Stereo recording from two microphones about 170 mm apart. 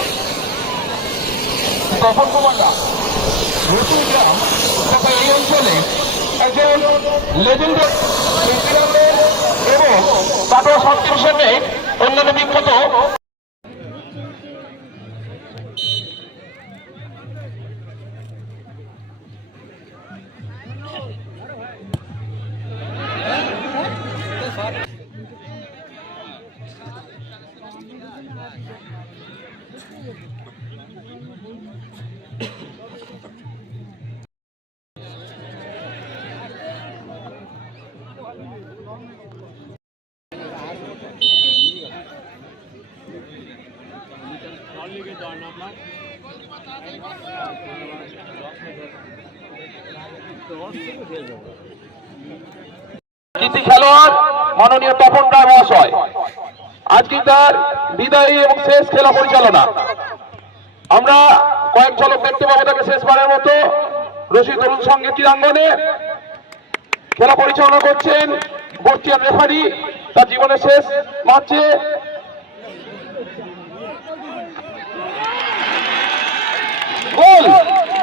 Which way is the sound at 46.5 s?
35° left (ahead or behind).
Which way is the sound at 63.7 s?
55° right (ahead or behind).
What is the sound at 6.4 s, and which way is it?
A man's voice, 60° right (ahead or behind).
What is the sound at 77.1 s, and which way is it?
Speech, 35° right (ahead or behind).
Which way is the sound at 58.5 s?
25° right (ahead or behind).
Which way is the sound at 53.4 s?
30° right (ahead or behind).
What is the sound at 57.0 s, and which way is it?
A man's voice, 25° right (ahead or behind).